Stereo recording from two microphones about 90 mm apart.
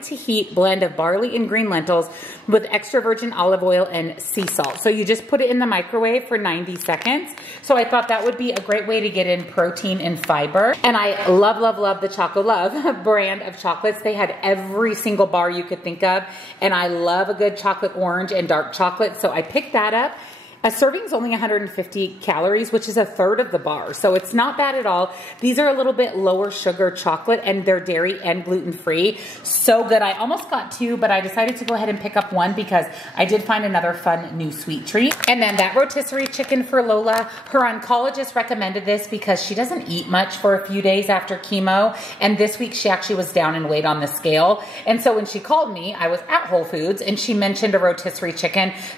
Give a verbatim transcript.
to heat blend of barley and green lentils with extra virgin olive oil and sea salt. So you just put it in the microwave for ninety seconds. So I thought that would be a great way to get in protein and fiber. And I love, love, love the Choco Love brand of chocolates. They had every single bar you could think of. And I love a good chocolate orange and dark chocolate. So I picked that up. A serving is only one hundred fifty calories, which is a third of the bar. So it's not bad at all. These are a little bit lower sugar chocolate and they're dairy and gluten-free. So good. I almost got two, but I decided to go ahead and pick up one because I did find another fun new sweet treat. And then that rotisserie chicken for Lola. Her oncologist recommended this because she doesn't eat much for a few days after chemo. And this week she actually was down in weight on the scale. And so when she called me, I was at Whole Foods and she mentioned a rotisserie chicken.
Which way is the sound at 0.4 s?
20° left (ahead or behind).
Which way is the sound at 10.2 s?
5° right (ahead or behind).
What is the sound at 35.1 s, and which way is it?
A woman's voice, 15° left (ahead or behind).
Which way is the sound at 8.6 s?
50° left (ahead or behind).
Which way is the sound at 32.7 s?
Centre (ahead or behind).